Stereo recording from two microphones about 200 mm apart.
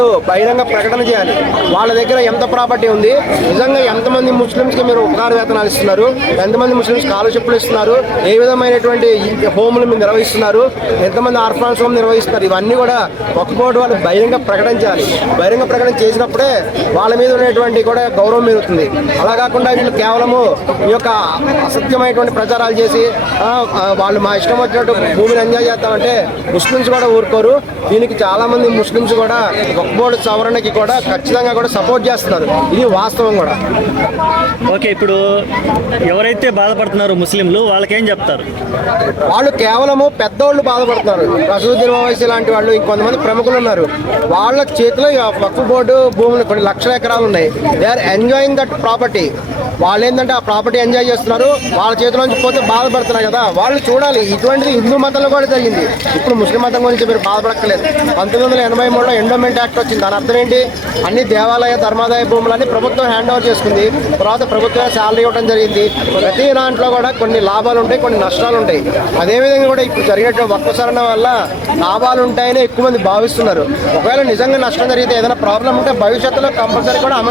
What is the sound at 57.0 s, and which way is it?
Speech, 5° right (ahead or behind).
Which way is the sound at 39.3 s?
10° right (ahead or behind).